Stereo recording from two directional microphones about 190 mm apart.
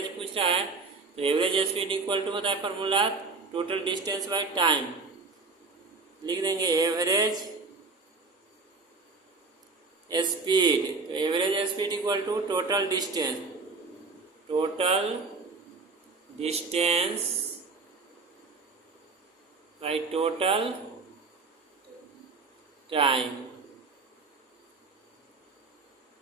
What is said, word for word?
पूछ रहा है तो एवरेज स्पीड इक्वल टू होता है formula total distance by time, लिख देंगे एवरेज स्पीड। तो average speed equal to total distance, total distance by total time.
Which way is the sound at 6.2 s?
20° right (ahead or behind).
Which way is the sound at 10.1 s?
25° right (ahead or behind).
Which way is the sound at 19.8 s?
30° right (ahead or behind).